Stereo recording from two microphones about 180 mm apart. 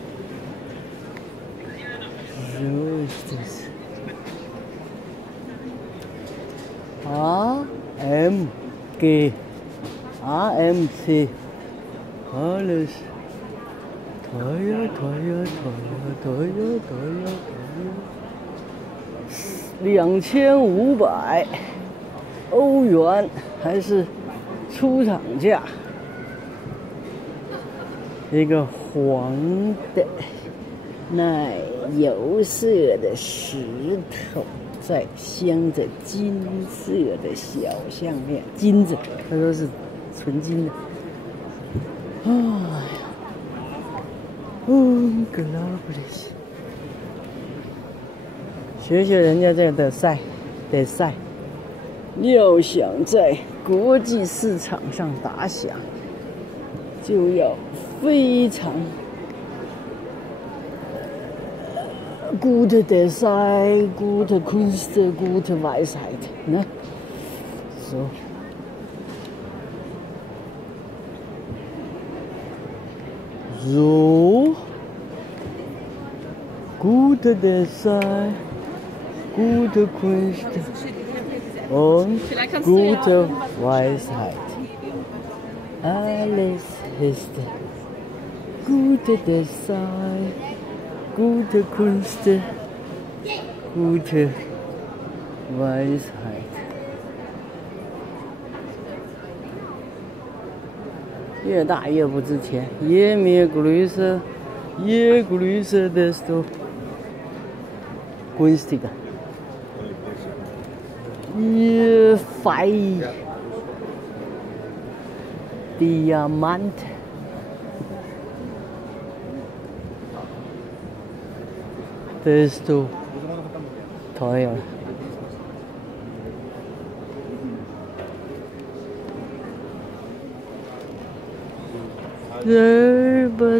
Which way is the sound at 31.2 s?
25° left (ahead or behind).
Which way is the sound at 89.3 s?
25° left (ahead or behind).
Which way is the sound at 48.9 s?
15° left (ahead or behind).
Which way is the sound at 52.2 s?
30° left (ahead or behind).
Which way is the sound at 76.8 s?
20° left (ahead or behind).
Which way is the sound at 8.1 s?
15° left (ahead or behind).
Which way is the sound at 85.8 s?
25° left (ahead or behind).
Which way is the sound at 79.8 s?
5° left (ahead or behind).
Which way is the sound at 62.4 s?
20° left (ahead or behind).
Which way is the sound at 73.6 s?
20° left (ahead or behind).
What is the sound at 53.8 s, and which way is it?
Speech, 20° left (ahead or behind).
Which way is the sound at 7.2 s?
20° left (ahead or behind).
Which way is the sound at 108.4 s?
5° right (ahead or behind).